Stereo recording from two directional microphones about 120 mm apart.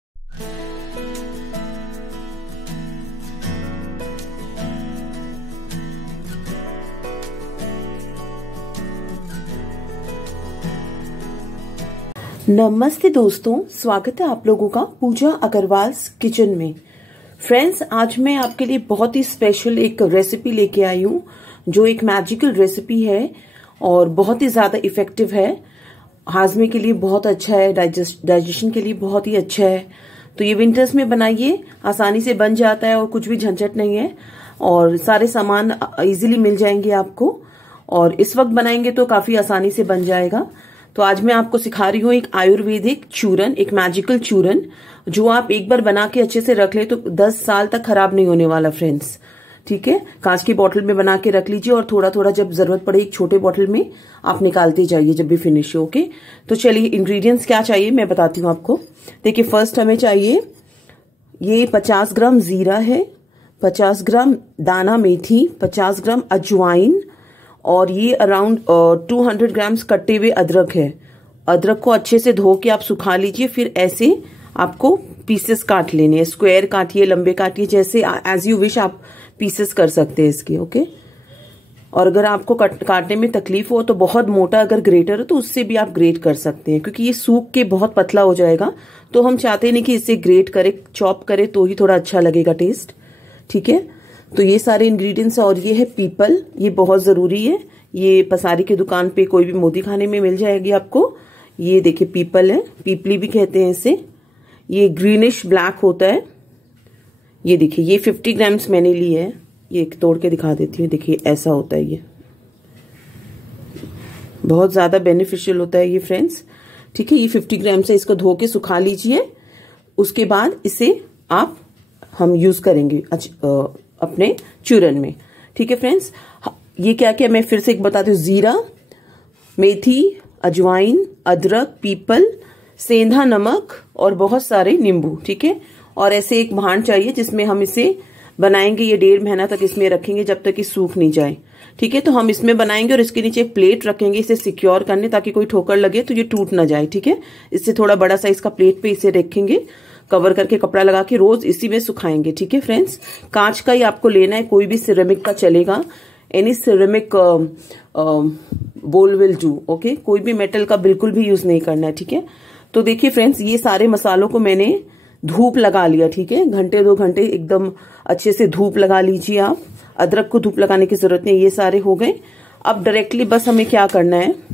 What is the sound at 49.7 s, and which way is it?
Speech, 25° left (ahead or behind).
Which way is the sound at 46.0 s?
10° left (ahead or behind).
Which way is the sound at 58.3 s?
30° left (ahead or behind).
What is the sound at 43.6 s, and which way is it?
A woman's voice, centre (ahead or behind).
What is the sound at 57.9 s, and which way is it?
A woman's voice, 15° left (ahead or behind).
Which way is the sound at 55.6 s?
5° left (ahead or behind).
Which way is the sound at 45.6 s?
20° left (ahead or behind).